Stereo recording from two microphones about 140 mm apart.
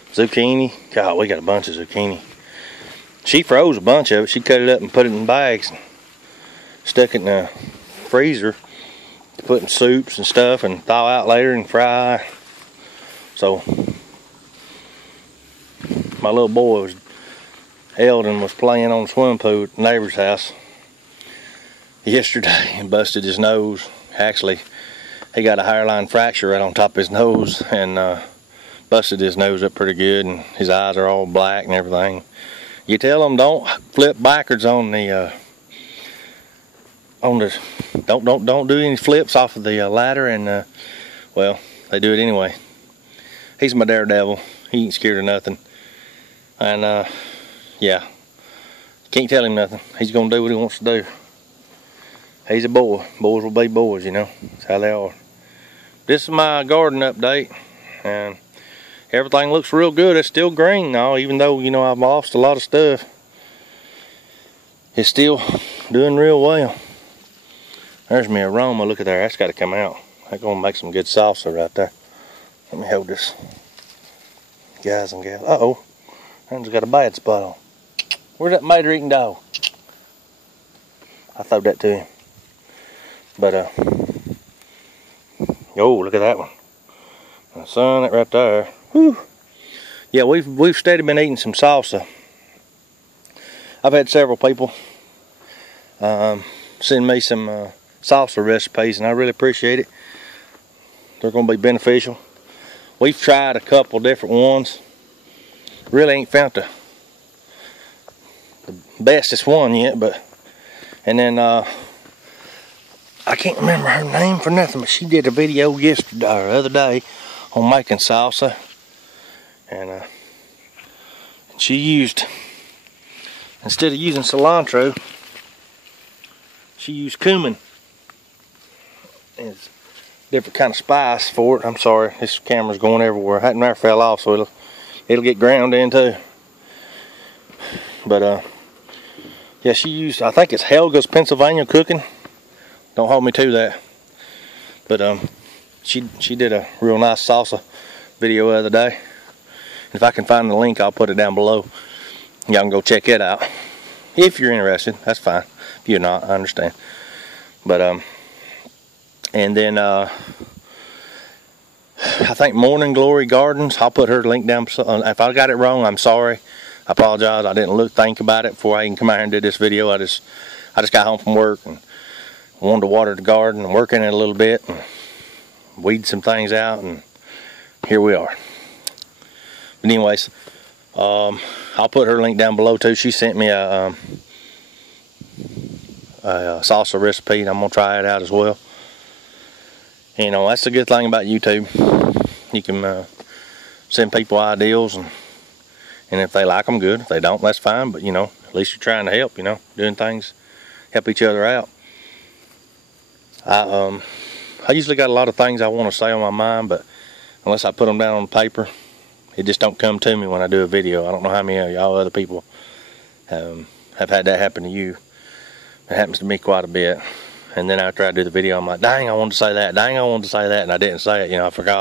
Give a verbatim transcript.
zucchini. God, we got a bunch of zucchini. She froze a bunch of it. She cut it up and put it in bags and stuck it in the freezer to put in soups and stuff and thaw out later and fry. So my little boy was Eldon was playing on the swimming pool at the neighbor's house yesterday and busted his nose. Actually, he got a hairline fracture right on top of his nose and uh, busted his nose up pretty good, and his eyes are all black and everything. You tell him don't flip backwards on the uh, on the don't don't don't do any flips off of the uh, ladder, and uh, well, they do it anyway. He's my daredevil. He ain't scared of nothing, and uh, yeah, can't tell him nothing. He's gonna do what he wants to do. He's a boy. Boys will be boys, you know. That's how they are. This is my garden update, and everything looks real good. It's still green now, even though, you know, I've lost a lot of stuff. It's still doing real well. There's my aroma. Look at there. That's got to come out. That's going to make some good salsa right there. Let me hold this. Guys and gals. Uh-oh. That's got a bad spot on. Where's that Mater eating dog? I throwed that to him. But, uh, oh, look at that one. My son, that right there. Whew. Yeah, we've we've steady been eating some salsa. I've had several people um, send me some uh, salsa recipes, and I really appreciate it. They're going to be beneficial. We've tried a couple different ones. Really ain't found the, the bestest one yet, but and then uh, I can't remember her name for nothing, but she did a video yesterday or the other day on making salsa, and uh, she used, instead of using cilantro, she used cumin. It's a different kind of spice for it. I'm sorry, this camera's going everywhere. That never fell off, so it'll it'll get ground in too. But uh, yeah, she used, I think it's Helga's Pennsylvania Cooking. Don't hold me to that. But um, she she did a real nice salsa video the other day. If I can find the link, I'll put it down below. Y'all can go check it out. If you're interested, that's fine. If you're not, I understand. But um, and then uh, I think Morning Glory Gardens. I'll put her link down. If I got it wrong, I'm sorry. I apologize. I didn't look think about it before I even come out here and did this video. I just I just got home from work and wanted to water the garden and work in it a little bit and weed some things out, and here we are. But anyways, um, I'll put her link down below too. She sent me a, um, a salsa recipe, and I'm gonna try it out as well. You know, that's the good thing about YouTube. You can uh, send people ideals, and and if they like them, good. If they don't, that's fine. But you know, at least you're trying to help. You know, doing things, help each other out. I um I usually got a lot of things I want to say on my mind, but unless I put them down on paper, it just don't come to me when I do a video. I don't know how many of y'all other people um, have had that happen to you. It happens to me quite a bit. And then after I do the video, I'm like, dang, I wanted to say that. Dang, I wanted to say that, and I didn't say it. You know, I forgot.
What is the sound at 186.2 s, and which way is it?
Speech, 25° right (ahead or behind).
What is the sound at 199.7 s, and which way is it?
Speech, 10° right (ahead or behind).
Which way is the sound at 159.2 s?
30° right (ahead or behind).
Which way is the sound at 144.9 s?
55° right (ahead or behind).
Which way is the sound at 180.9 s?
50° right (ahead or behind).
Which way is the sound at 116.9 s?
55° right (ahead or behind).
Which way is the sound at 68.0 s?
25° right (ahead or behind).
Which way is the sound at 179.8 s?
35° right (ahead or behind).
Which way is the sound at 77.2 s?
25° right (ahead or behind).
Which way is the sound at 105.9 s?
20° right (ahead or behind).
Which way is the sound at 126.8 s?
45° right (ahead or behind).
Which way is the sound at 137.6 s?
30° right (ahead or behind).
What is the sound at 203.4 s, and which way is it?
Speech, 25° right (ahead or behind).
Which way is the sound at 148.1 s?
20° right (ahead or behind).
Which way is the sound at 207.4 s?
35° right (ahead or behind).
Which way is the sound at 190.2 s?
20° right (ahead or behind).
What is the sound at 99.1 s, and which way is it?
Speech, 25° right (ahead or behind).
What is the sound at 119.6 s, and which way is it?
Speech, 10° right (ahead or behind).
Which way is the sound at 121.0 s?
40° right (ahead or behind).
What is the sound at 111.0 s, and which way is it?
Speech, 25° right (ahead or behind).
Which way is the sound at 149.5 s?
35° right (ahead or behind).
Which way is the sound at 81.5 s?
15° right (ahead or behind).